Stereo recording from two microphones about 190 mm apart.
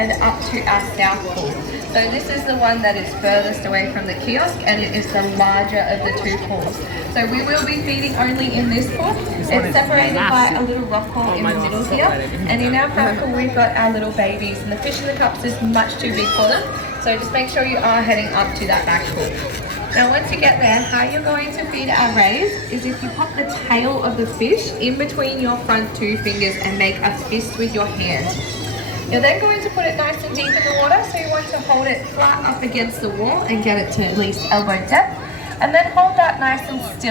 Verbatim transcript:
and up to our south pool. So this is the one that is furthest away from the kiosk, and it is the larger of the two pools. So we will be feeding only in this pool. It's separated by a little rock pool in the middle here. And in our front pool we've got our little babies, and the fish in the cups is much too big for them. So just make sure you are heading up to that back pool. Now once you get there, how you're going to feed our rays is if you pop the tail of the fish in between your front two fingers and make a fist with your hand. You're then going to put it nice and deep in the water, so you want to hold it flat up against the wall and get it to at least elbow depth, and then hold that nice and still.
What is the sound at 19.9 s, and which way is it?
A woman's voice, 50° right (ahead or behind).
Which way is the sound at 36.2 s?
Centre (ahead or behind).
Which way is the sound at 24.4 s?
50° right (ahead or behind).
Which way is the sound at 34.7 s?
10° right (ahead or behind).